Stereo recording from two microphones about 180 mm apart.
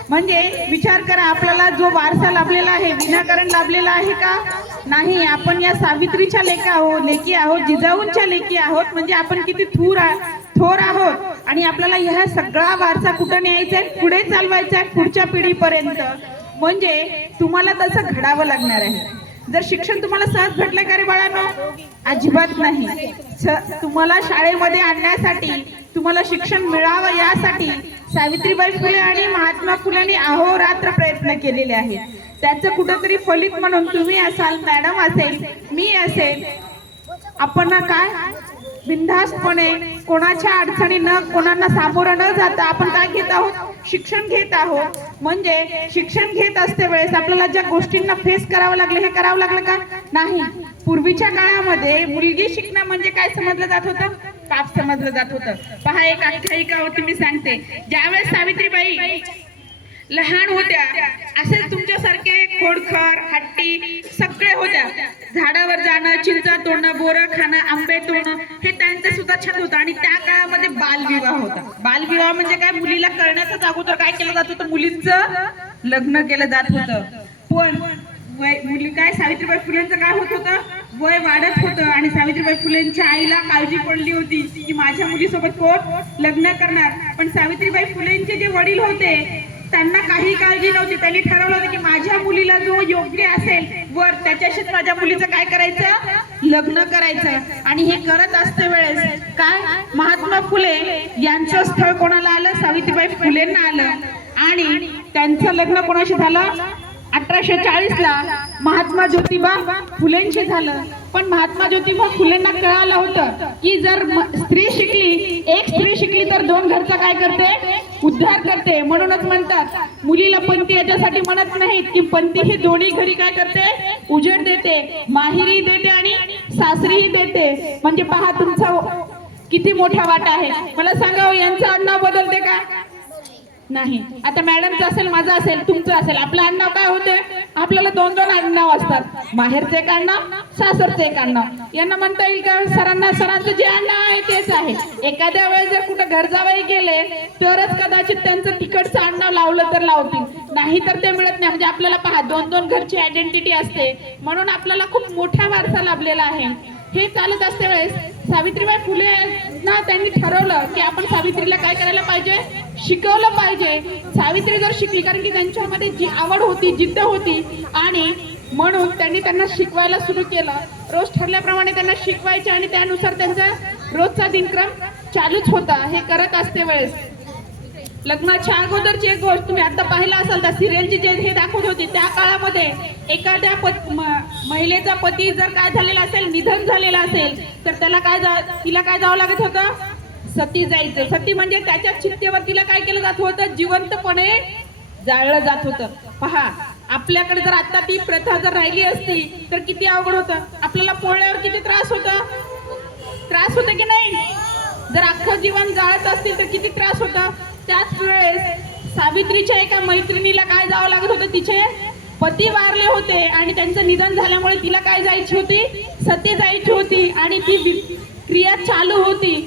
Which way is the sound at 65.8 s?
65° right (ahead or behind).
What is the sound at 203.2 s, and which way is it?
A woman's voice, 25° right (ahead or behind).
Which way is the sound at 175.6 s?
25° right (ahead or behind).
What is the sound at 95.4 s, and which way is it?
A man's voice, 45° right (ahead or behind).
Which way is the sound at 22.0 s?
20° right (ahead or behind).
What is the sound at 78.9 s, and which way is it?
A woman's voice, 40° left (ahead or behind).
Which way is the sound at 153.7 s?
25° right (ahead or behind).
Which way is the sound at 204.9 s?
25° right (ahead or behind).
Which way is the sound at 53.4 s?
35° right (ahead or behind).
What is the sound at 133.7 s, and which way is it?
A woman's voice, 25° right (ahead or behind).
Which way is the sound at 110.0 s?
20° right (ahead or behind).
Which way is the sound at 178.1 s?
25° right (ahead or behind).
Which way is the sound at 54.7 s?
55° right (ahead or behind).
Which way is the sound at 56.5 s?
90° right.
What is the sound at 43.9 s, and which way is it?
A woman's voice, 15° right (ahead or behind).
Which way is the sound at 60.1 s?
65° right (ahead or behind).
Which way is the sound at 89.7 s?
55° left (ahead or behind).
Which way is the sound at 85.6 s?
45° left (ahead or behind).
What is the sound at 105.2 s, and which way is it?
A woman's voice, 20° right (ahead or behind).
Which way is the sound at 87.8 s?
50° left (ahead or behind).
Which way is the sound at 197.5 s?
25° right (ahead or behind).